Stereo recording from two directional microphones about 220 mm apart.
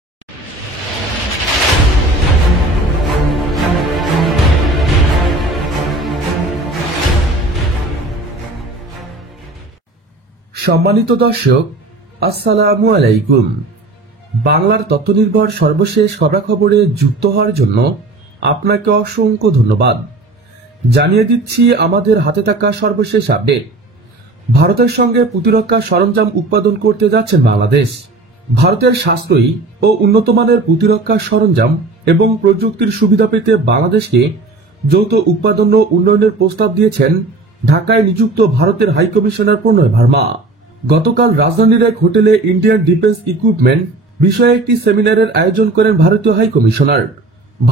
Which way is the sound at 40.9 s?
45° right (ahead or behind).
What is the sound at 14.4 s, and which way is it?
A man's voice, 50° right (ahead or behind).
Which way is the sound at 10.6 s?
45° right (ahead or behind).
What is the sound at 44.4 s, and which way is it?
Speech, 50° right (ahead or behind).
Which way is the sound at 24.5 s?
45° right (ahead or behind).